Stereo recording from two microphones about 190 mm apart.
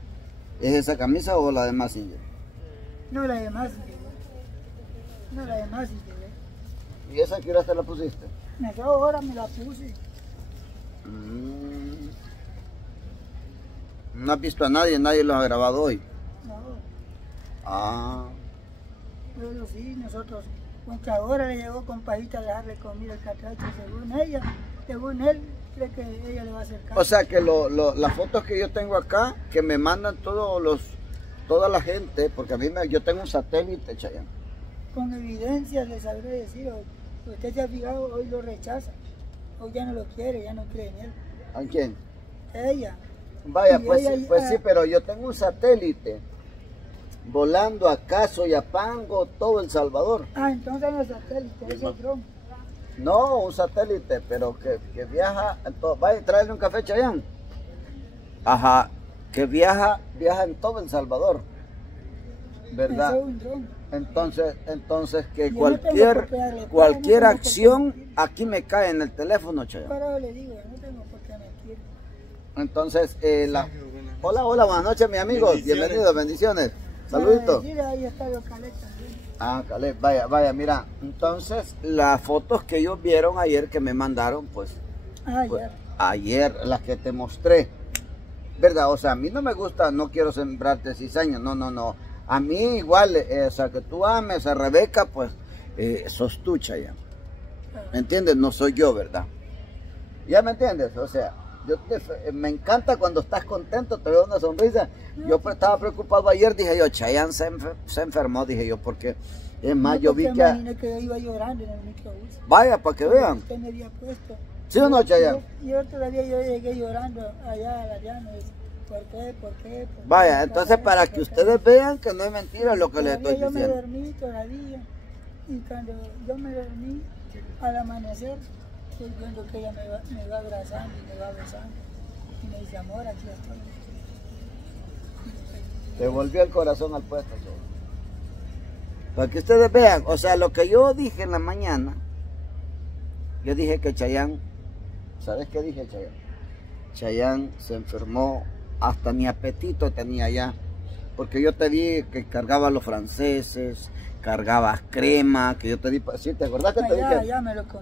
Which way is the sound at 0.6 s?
15° left (ahead or behind).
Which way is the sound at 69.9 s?
10° right (ahead or behind).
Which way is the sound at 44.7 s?
10° left (ahead or behind).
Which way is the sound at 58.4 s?
10° left (ahead or behind).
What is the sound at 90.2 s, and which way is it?
A man's voice, 10° left (ahead or behind).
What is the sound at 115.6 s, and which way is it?
Speech, 5° right (ahead or behind).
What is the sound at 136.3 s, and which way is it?
Speech, 10° left (ahead or behind).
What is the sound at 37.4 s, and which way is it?
A man's voice, 5° right (ahead or behind).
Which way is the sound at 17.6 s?
15° left (ahead or behind).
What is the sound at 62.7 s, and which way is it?
Speech, 10° left (ahead or behind).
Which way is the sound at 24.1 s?
5° right (ahead or behind).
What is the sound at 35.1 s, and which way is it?
Speech, 10° right (ahead or behind).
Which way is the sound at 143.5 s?
10° left (ahead or behind).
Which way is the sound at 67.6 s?
15° left (ahead or behind).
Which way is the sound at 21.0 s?
5° right (ahead or behind).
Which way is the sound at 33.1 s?
5° right (ahead or behind).